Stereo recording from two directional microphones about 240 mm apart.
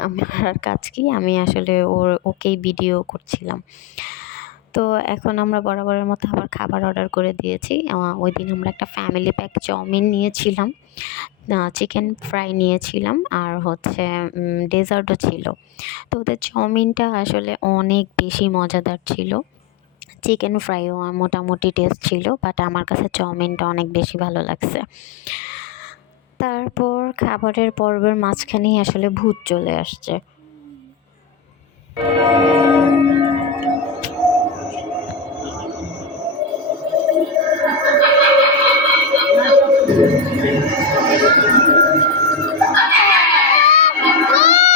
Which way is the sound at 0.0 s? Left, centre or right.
Left.